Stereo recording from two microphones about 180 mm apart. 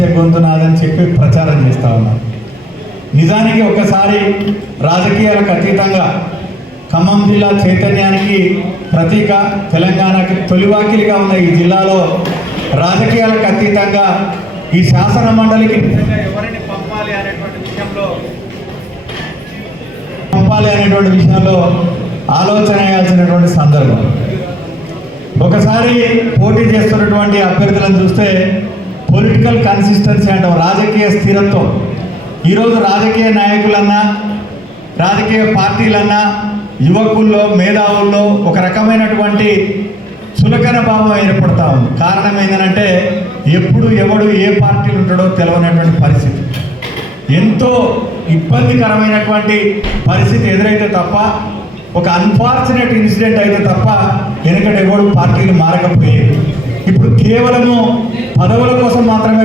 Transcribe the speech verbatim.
గొంతునాదని చెప్పి ప్రచారం చేస్తూ ఉన్నారు. నిజానికి ఒకసారి రాజకీయాలకు అతీతంగా ఖమ్మం జిల్లా చైతన్యానికి ప్రతీక, తెలంగాణకి తొలివాకిలిగా ఉన్న ఈ జిల్లాలో రాజకీయాలకు అతీతంగా ఈ శాసన మండలికి ఎవరిని పంపాలి అనేటువంటి విషయంలో పంపాలి అనేటువంటి విషయంలో ఆలోచన చేయాల్సినటువంటి సందర్భం. ఒకసారి పోటీ చేస్తున్నటువంటి అభ్యర్థులను చూస్తే పొలిటికల్ కన్సిస్టెన్సీ అంటాం, రాజకీయ స్థిరత్వం. ఈరోజు రాజకీయ నాయకులన్నా రాజకీయ పార్టీలన్నా యువకుల్లో మేధావుల్లో ఒక రకమైనటువంటి చులకన భావం ఏర్పడతా ఉంది. కారణం ఏంటంటే ఎప్పుడు ఎవడు ఏ పార్టీలు ఉంటాడో తెలియనటువంటి పరిస్థితి, ఎంతో ఇబ్బందికరమైనటువంటి పరిస్థితి ఎదురైతే తప్ప, ఒక అన్ఫార్చునేట్ ఇన్సిడెంట్ అయితే తప్ప వెనుకటి ఎవడు పార్టీలు మారకపోయేది. ఇప్పుడు కేవలము పదవుల కోసం మాత్రమే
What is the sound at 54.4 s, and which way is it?
A man's voice, 35° right (ahead or behind).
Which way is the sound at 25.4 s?
35° right (ahead or behind).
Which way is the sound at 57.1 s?
35° right (ahead or behind).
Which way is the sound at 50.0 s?
35° right (ahead or behind).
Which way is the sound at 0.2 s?
30° right (ahead or behind).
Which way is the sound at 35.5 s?
50° right (ahead or behind).